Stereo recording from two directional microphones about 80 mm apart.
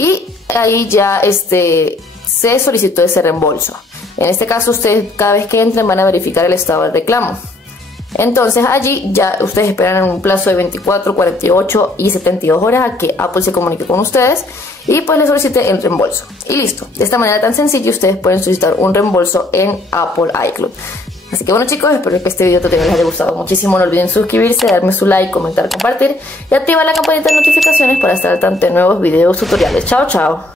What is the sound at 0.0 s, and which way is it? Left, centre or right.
Music, left.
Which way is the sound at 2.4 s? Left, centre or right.
Left.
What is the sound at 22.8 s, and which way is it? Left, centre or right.
Speech, centre.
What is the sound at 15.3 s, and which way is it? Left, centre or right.
A woman's voice, left.